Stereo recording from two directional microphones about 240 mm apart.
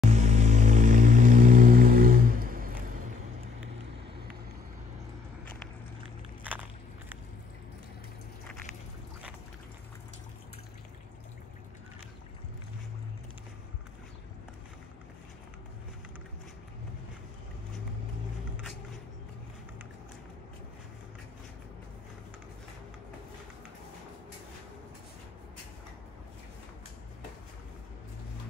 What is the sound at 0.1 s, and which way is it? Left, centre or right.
Vehicle, right.